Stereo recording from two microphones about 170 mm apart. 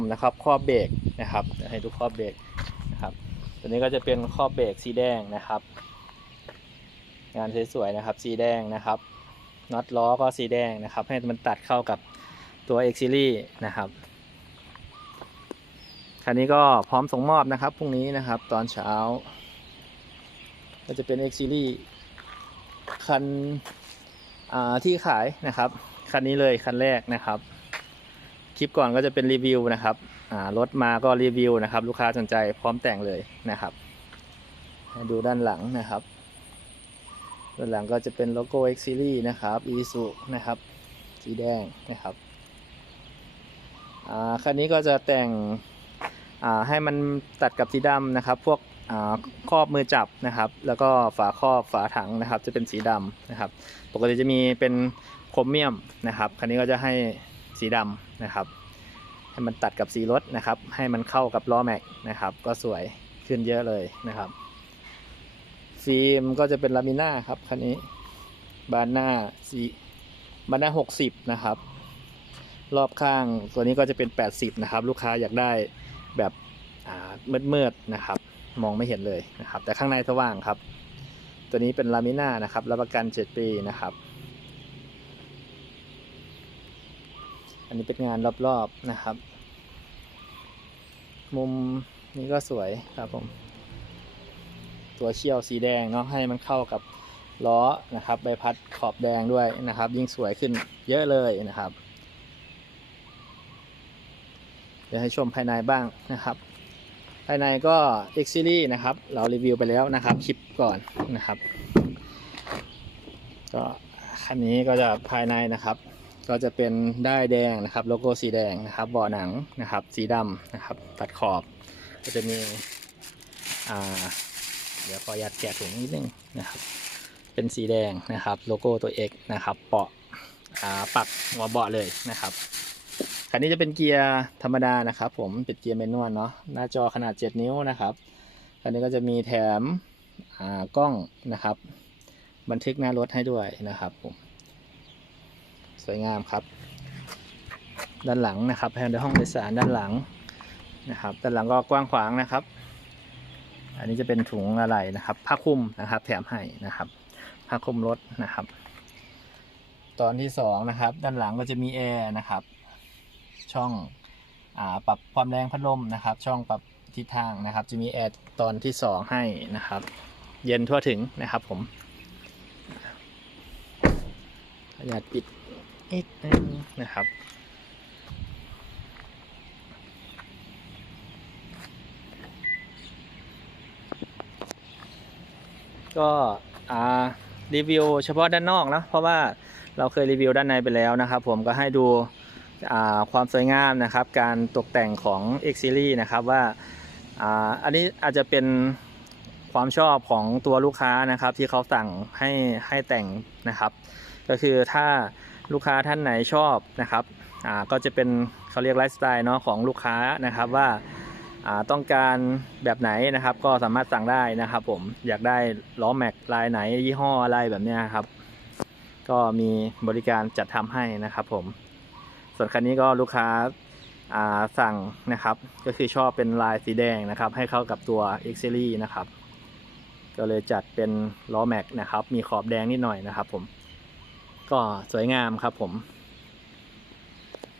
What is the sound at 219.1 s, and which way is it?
Speech, 5° right (ahead or behind).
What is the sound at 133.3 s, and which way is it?
Speech, 15° right (ahead or behind).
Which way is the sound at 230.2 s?
10° right (ahead or behind).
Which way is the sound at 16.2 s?
10° right (ahead or behind).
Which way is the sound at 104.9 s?
20° right (ahead or behind).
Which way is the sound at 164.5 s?
35° right (ahead or behind).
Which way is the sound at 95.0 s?
25° right (ahead or behind).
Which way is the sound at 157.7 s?
5° right (ahead or behind).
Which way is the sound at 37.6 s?
15° right (ahead or behind).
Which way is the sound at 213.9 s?
10° right (ahead or behind).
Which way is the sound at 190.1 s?
10° right (ahead or behind).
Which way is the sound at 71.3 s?
25° right (ahead or behind).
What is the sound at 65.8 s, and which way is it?
Speech, 20° right (ahead or behind).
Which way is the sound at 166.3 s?
30° right (ahead or behind).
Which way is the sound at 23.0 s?
25° right (ahead or behind).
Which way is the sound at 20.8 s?
25° right (ahead or behind).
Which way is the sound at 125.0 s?
5° right (ahead or behind).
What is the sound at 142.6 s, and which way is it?
Speech, 35° right (ahead or behind).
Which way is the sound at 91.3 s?
10° right (ahead or behind).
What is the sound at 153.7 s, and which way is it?
Speech, 10° left (ahead or behind).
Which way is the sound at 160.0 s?
35° right (ahead or behind).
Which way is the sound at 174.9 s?
15° right (ahead or behind).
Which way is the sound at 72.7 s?
20° right (ahead or behind).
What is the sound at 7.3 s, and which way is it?
Speech, centre (ahead or behind).